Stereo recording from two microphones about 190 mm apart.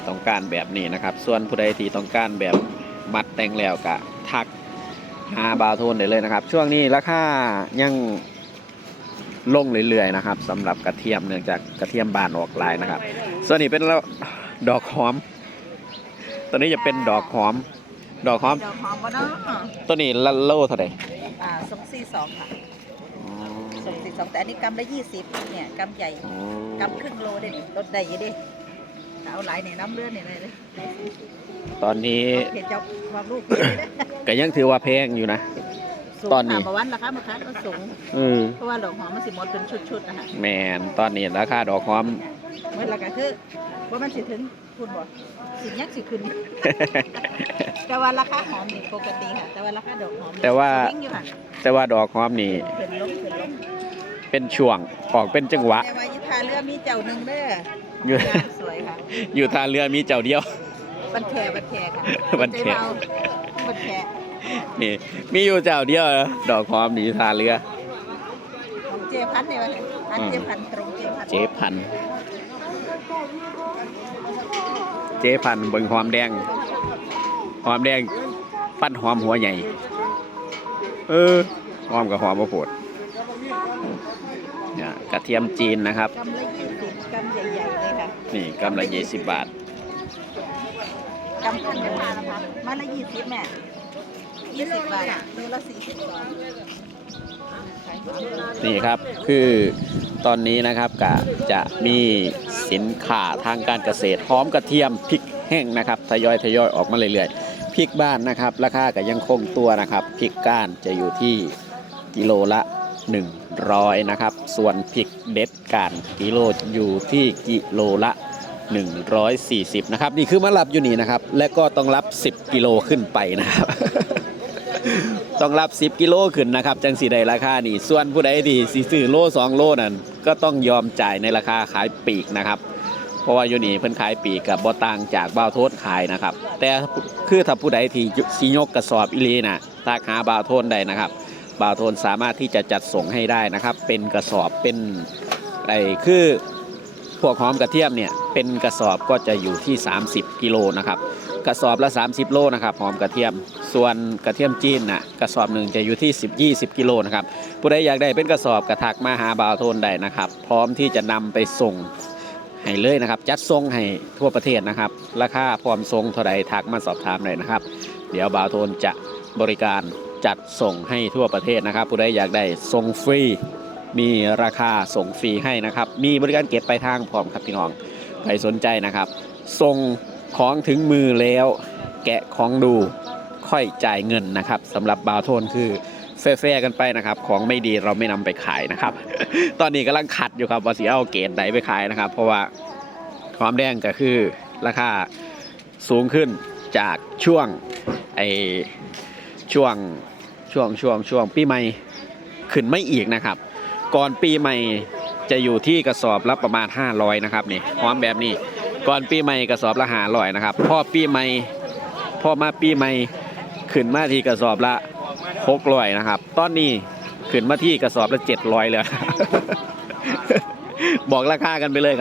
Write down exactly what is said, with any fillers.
ต้องการแบบนี้นะครับส่วนผู้ใดที่ต้องการแบบมัดแต่งแล้วก็ทักหาบาวโทนได้เลยนะครับช่วงนี้ราคายังลงเรื่อยๆนะครับสำหรับกระเทียมเนื่องจากกระเทียมบานออกลายนะครับส่วนนี้เป็นแล้วดอกหอมตัวนี้จะเป็นดอกหอมดอกหอมตัวนี้ละโลเท่าไหร่อ่าสองสี่สองค่ะสองสี่สองแต่อันนี้กำละยี่สิบเนี่ยกำใหญ่กำครึ่งโลได้ดิลดได้ยังดิเอาหลายเนี่ยน้ำเลือดเนี่ยเลยตอนนี้เห็นจับความลูกก็ยังถือว่าแพงอยู่นะตอนนี้ประวันราคาราคาก็สูงเพราะว่าดอกหอมมันสิหมดเป็นชุดๆนะคะแมนตอนนี้ราคาดอกหอมเมื่อราคาคือว่ามันสิถึงคุณบอกสิยักษ์สิคุณแต่ว่าราคาหอมนี่ปกติค่ะแต่ว่าราคาดอกหอมแต่ว่าแต่ว่าดอกหอมนี่เป็นช่วงออกเป็นจังหวะแต่ว่าอยู่ท่าเรือมีเจ้าหนึ่งเด้ออยู่สวยค่ะอยู่ท่าเรือมีเจ้าเดียวบันแขบันแขค่ะบันแขบันแขนี่มีอยู่เจ้าเดียวดอกหอมนี่ท่าเรือเจพันเนี่ยอันเจพันตรงเจพันเจพันเบิ่งหอมแดงหอมแดงปั้นหอมหัวใหญ่เออหอมกับหอมมะพร้าวเนี่ยกระเทียมจีนนะครับกำละยี่สิบกำใหญ่ๆเลยค่ะนี่กำละยี่สิบบาทกำพันมานะคะมาละยี่สิบแม่ยี่สิบบาทตัวละสี่สิบสองนี่ครับคือตอนนี้นะครับก็จะมีสินค้าทางการเกษตรหอมกระเทียมพริกแห้งนะครับทยอยทยอยออกมาเรื่อยๆพริกบ้านนะครับราคาก็ยังคงตัวนะครับพริกก้านจะอยู่ที่กิโลละหนึ่งร้อยนะครับส่วนพริกเด็ดก้านกิโลอยู่ที่กิโลละหนึ่งร้อยสี่สิบนะครับนี่คือมารับอยู่นี่นะครับและก็ต้องรับสิบกิโลขึ้นไปนะครับ ต้องรับสิบกิโลขึ้นนะครับจังสีใดราคานี่ส่วนผู้ใดที่สิซื้อโลสองโลนั่นก็ต้องยอมจ่ายในราคาขายปลีกนะครับเพราะว่าอยู่นี่เพิ่นขายปลีกกับบ่ต่างจากบ่าวโทนขายนะครับแต่คือถ้าผู้ใดที่สิยกกระสอบอีหลีน่ะทักหาบ่าวโทนได้นะครับบ่าวโทนสามารถที่จะจัดส่งให้ได้นะครับเป็นกระสอบเป็นไอ้คือพวกหอมกระเทียมเนี่ยเป็นกระสอบก็จะอยู่ที่สามสิบกิโลนะครับกระสอบละสามสิบโลนะครับหอมกระเทียมส่วนกระเทียมจีนน่ะกระสอบหนึ่งจะอยู่ที่สิบ ยี่สิบกิโลนะครับผู้ใดอยากได้เป็นกระสอบกระทักมาหาบ่าวโทนได้นะครับพร้อมที่จะนำไปส่งให้เลยนะครับจัดส่งให้ทั่วประเทศนะครับราคาพร้อมส่งเท่าใดทักมาสอบถามเลยนะครับเดี๋ยวบ่าวโทนจะบริการจัดส่งให้ทั่วประเทศนะครับผู้ใดอยากได้ส่งฟรีมีราคาส่งฟรีให้นะครับมีบริการเก็บปลายทางพร้อมครับพี่น้องใครสนใจนะครับส่งของถึงมือแล้วแกะของดูค่อยจ่ายเงินนะครับสำหรับบ่าวโทนคือแฟร์ๆกันไปนะครับของไม่ดีเราไม่นำไปขายนะครับ ตอนนี้กำลังขัดอยู่ครับว่าสิเอาเกรดไหนไปขายนะครับเพราะว่าหอมแดงก็คือราคาสูงขึ้นจากช่วงไอช่วงช่วงช่วงช่วงปีใหม่ขึ้นไม่อีกนะครับก่อนปีใหม่จะอยู่ที่กระสอบละประมาณห้าร้อยนะครับนี่หอมแบบนี้ก่อนปีใหม่กระสอบละห้าร้อยนะครับพอปีใหม่พอมาปีใหม่ขึ้นมาที่กระสอบละหกร้อยนะครับตอนนี้ขึ้นมาที่กระสอบละเจ็ดร้อยเลย บอกราคากันไปเลยครับ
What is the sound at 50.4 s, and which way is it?
Speech, 5° left (ahead or behind).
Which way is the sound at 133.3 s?
10° right (ahead or behind).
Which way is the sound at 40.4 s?
10° left (ahead or behind).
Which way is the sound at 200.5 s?
5° right (ahead or behind).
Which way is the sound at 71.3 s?
45° left (ahead or behind).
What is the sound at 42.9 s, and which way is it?
Speech, 35° left (ahead or behind).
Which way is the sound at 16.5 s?
10° left (ahead or behind).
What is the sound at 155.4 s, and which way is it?
Speech, 15° right (ahead or behind).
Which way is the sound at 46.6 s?
10° left (ahead or behind).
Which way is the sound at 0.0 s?
15° left (ahead or behind).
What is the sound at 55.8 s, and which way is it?
Speech, 80° left.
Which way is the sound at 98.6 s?
15° right (ahead or behind).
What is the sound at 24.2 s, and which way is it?
Speech, 50° left (ahead or behind).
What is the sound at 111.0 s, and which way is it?
A man's voice, 20° right (ahead or behind).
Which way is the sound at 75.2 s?
10° left (ahead or behind).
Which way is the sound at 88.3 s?
5° left (ahead or behind).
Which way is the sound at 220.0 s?
10° left (ahead or behind).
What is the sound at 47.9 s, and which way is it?
Speech, 10° right (ahead or behind).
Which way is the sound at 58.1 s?
10° left (ahead or behind).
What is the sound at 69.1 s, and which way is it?
Speech, 75° left (ahead or behind).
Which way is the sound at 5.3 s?
10° left (ahead or behind).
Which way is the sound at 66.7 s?
20° left (ahead or behind).